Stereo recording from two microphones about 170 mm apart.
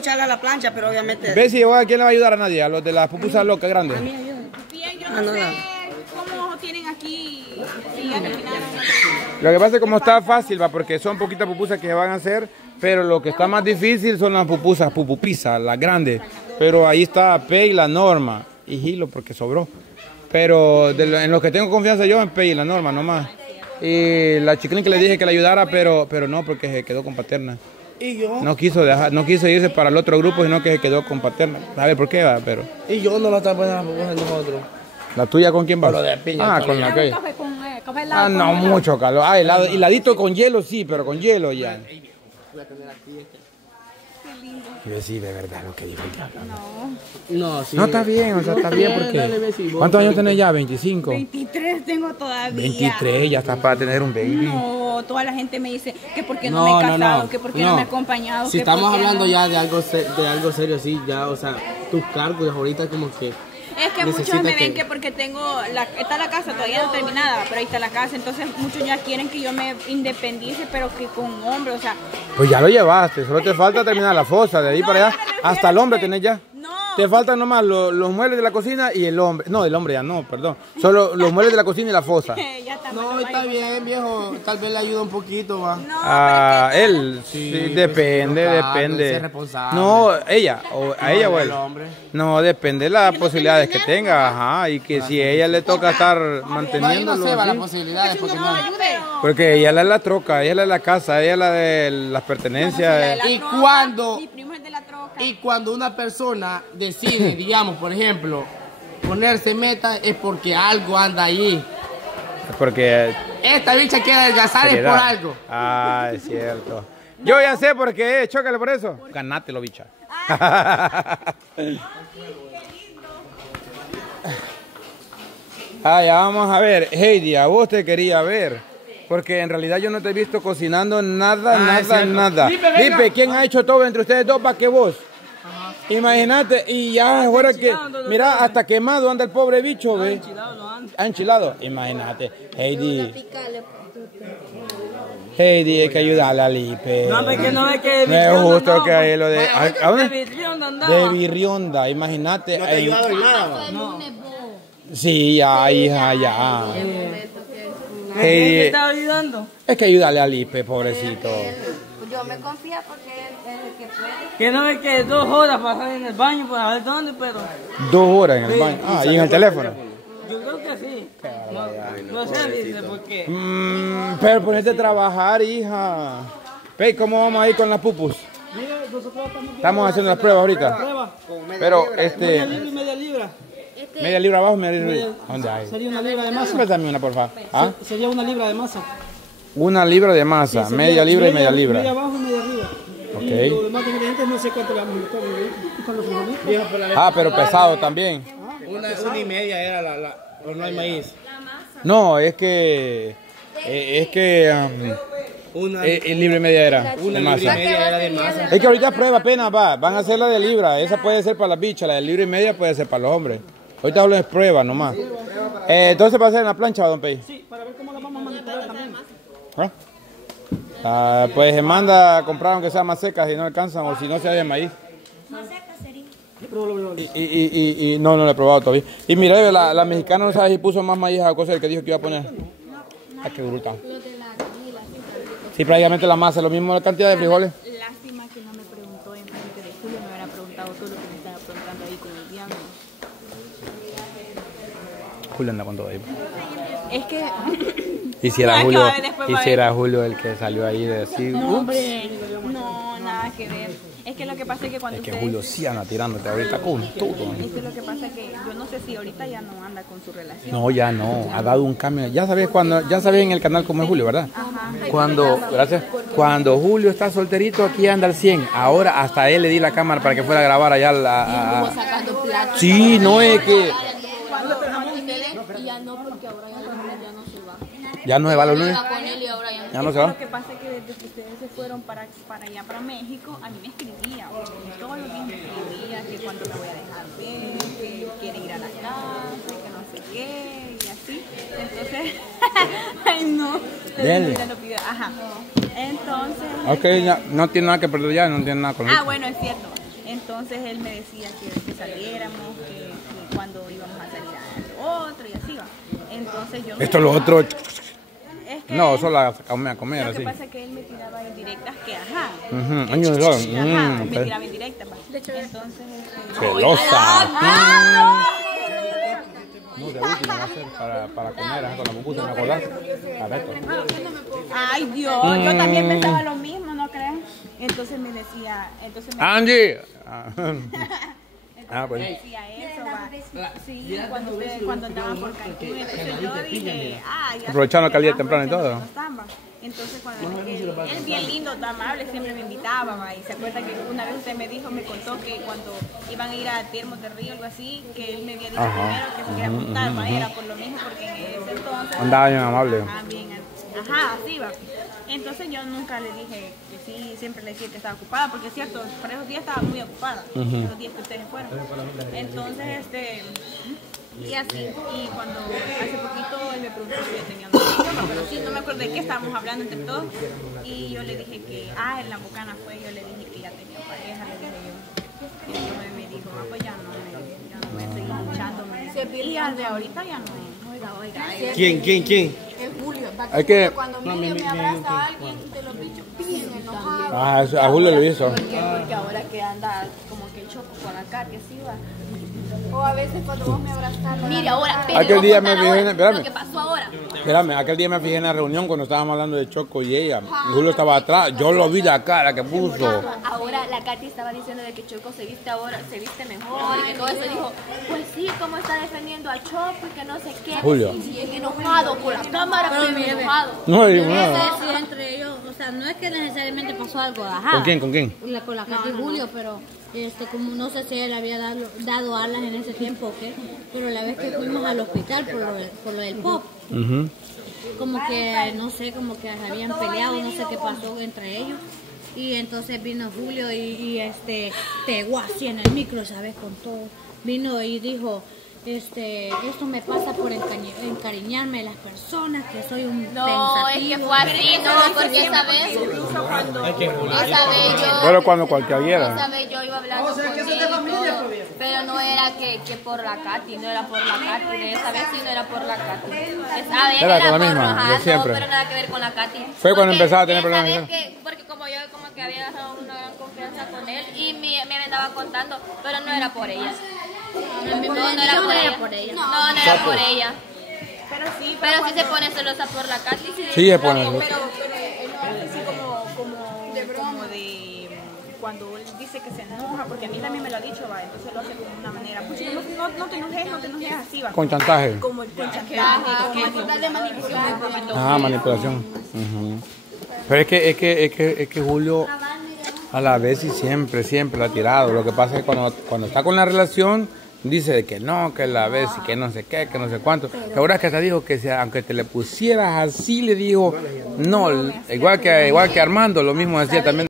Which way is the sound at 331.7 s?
15° right (ahead or behind).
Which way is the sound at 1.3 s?
45° right (ahead or behind).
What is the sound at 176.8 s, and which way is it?
A man's voice, 50° right (ahead or behind).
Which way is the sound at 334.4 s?
10° left (ahead or behind).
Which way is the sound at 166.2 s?
15° left (ahead or behind).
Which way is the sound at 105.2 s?
20° right (ahead or behind).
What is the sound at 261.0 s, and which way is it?
Speech, 25° right (ahead or behind).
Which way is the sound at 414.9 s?
90° right.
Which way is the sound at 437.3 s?
35° right (ahead or behind).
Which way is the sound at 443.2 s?
15° left (ahead or behind).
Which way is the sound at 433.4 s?
45° right (ahead or behind).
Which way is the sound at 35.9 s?
15° right (ahead or behind).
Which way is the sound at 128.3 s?
20° right (ahead or behind).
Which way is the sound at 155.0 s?
30° right (ahead or behind).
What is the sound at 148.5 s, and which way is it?
Speech, 15° right (ahead or behind).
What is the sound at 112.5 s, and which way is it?
Speech, 5° right (ahead or behind).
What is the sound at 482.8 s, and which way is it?
A woman's voice, 15° left (ahead or behind).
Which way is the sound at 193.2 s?
25° right (ahead or behind).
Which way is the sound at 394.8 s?
15° right (ahead or behind).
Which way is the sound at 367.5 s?
40° left (ahead or behind).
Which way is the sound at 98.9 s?
10° left (ahead or behind).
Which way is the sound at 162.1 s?
15° right (ahead or behind).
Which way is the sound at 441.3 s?
30° right (ahead or behind).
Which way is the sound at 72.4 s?
25° right (ahead or behind).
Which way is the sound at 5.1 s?
90° right.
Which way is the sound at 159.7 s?
30° right (ahead or behind).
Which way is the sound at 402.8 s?
5° right (ahead or behind).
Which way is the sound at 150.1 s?
10° left (ahead or behind).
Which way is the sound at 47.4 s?
20° right (ahead or behind).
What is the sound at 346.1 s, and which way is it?
Speech, 5° left (ahead or behind).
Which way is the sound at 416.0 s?
50° right (ahead or behind).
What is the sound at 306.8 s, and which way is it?
Speech, 20° right (ahead or behind).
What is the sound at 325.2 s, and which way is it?
Speech, 30° right (ahead or behind).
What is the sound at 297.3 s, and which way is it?
A man's voice, 15° right (ahead or behind).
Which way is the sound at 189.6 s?
20° right (ahead or behind).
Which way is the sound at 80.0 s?
40° right (ahead or behind).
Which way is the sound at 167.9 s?
30° right (ahead or behind).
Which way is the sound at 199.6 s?
40° right (ahead or behind).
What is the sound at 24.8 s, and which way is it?
A man's voice, 55° right (ahead or behind).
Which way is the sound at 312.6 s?
20° right (ahead or behind).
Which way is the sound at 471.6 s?
5° right (ahead or behind).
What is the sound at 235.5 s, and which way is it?
A man's voice, 40° right (ahead or behind).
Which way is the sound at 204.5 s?
60° right (ahead or behind).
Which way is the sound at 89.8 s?
5° left (ahead or behind).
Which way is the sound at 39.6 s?
35° right (ahead or behind).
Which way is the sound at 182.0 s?
25° right (ahead or behind).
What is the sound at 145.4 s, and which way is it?
A man's voice, 35° right (ahead or behind).